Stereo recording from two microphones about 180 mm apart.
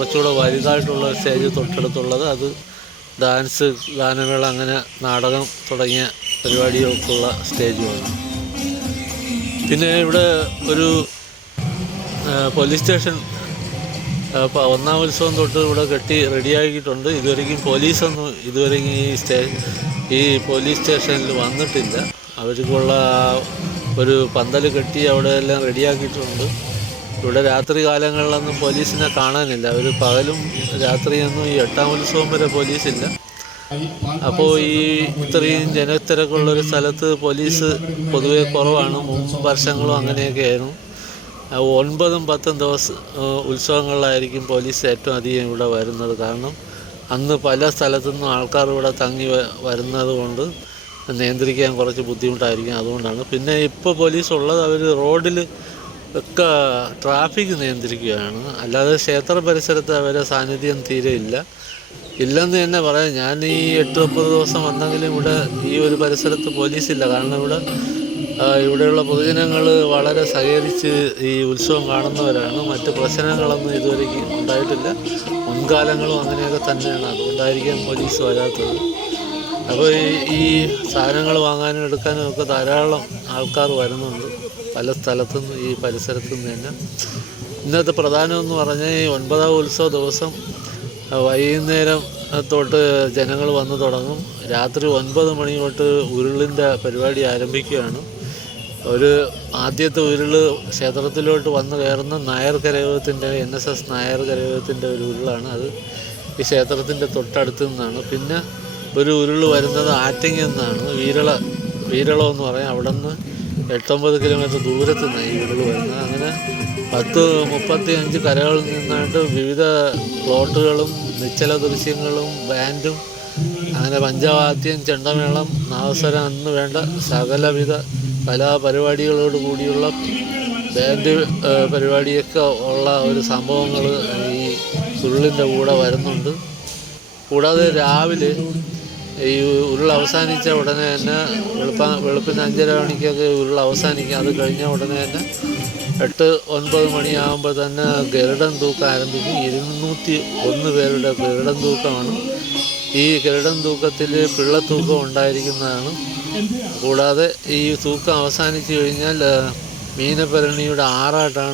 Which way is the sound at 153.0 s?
40° right (ahead or behind).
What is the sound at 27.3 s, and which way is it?
Speech, 45° right (ahead or behind).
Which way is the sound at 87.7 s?
45° right (ahead or behind).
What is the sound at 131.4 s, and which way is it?
Music, 40° right (ahead or behind).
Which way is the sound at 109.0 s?
45° right (ahead or behind).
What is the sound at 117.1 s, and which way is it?
Music, 45° right (ahead or behind).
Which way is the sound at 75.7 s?
40° right (ahead or behind).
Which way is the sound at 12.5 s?
45° right (ahead or behind).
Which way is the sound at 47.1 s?
45° right (ahead or behind).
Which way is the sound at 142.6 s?
40° right (ahead or behind).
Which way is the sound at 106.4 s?
40° right (ahead or behind).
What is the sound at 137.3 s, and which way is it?
Music, 40° right (ahead or behind).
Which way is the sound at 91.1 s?
45° right (ahead or behind).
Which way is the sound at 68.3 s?
45° right (ahead or behind).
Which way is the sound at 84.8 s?
40° right (ahead or behind).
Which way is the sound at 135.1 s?
45° right (ahead or behind).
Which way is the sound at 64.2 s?
40° right (ahead or behind).